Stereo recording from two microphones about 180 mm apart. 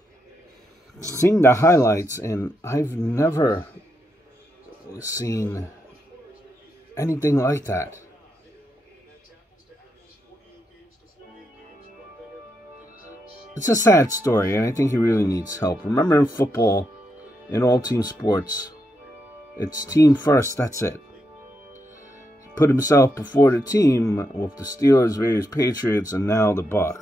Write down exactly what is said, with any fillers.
seen the highlights, and I've never seen anything like that. It's a sad story, and I think he really needs help. Remember, in football, in all team sports, it's team first, that's it. He put himself before the team with the Steelers, Raiders, Patriots, and now the Bucs.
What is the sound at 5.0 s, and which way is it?
Speech, 20° left (ahead or behind).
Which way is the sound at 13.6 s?
15° left (ahead or behind).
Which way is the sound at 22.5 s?
20° left (ahead or behind).